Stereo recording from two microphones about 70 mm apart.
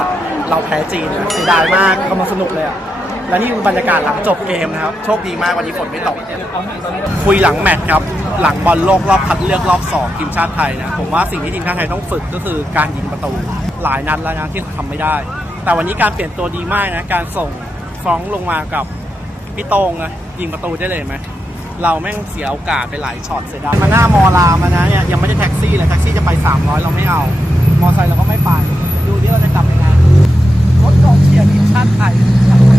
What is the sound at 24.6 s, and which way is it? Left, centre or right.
Speech, right.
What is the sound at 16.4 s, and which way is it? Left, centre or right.
Speech, right.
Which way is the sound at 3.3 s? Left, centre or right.
Right.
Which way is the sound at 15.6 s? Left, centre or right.
Right.